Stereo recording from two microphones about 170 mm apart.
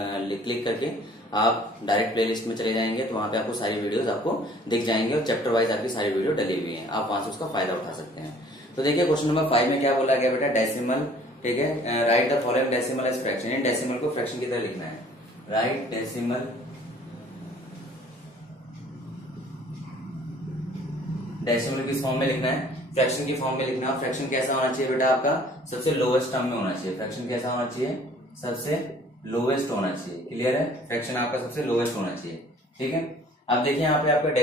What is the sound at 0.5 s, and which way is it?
Speech, 25° left (ahead or behind).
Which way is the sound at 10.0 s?
45° left (ahead or behind).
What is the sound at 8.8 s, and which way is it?
Speech, 25° left (ahead or behind).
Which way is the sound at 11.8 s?
40° left (ahead or behind).